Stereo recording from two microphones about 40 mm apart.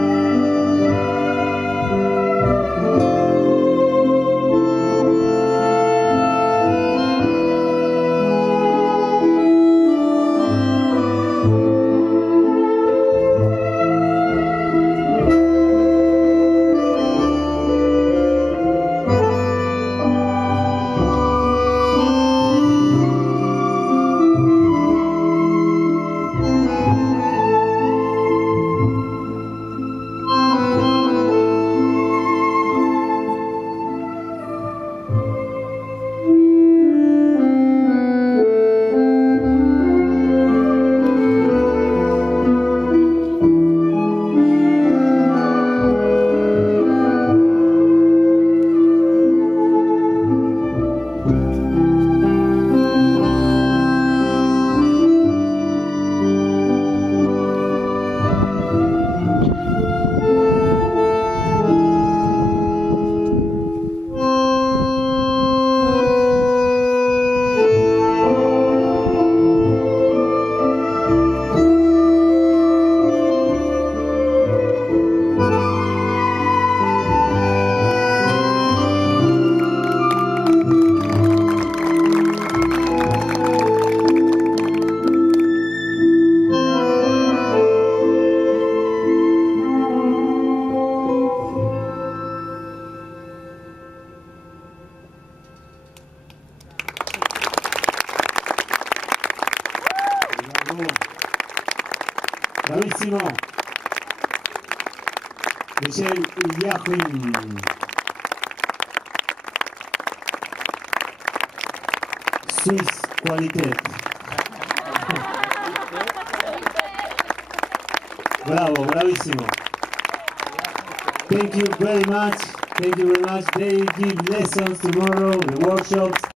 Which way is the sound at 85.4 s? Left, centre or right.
Centre.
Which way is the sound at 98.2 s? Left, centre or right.
Left.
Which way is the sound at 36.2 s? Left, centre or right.
Centre.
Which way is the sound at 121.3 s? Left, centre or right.
Centre.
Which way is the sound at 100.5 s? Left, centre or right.
Centre.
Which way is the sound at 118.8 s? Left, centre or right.
Left.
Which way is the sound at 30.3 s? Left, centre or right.
Centre.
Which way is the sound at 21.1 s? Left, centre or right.
Centre.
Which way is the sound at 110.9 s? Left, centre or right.
Centre.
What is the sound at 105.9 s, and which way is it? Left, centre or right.
Speech, centre.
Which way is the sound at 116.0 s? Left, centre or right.
Centre.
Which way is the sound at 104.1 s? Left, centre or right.
Centre.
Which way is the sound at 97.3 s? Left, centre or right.
Centre.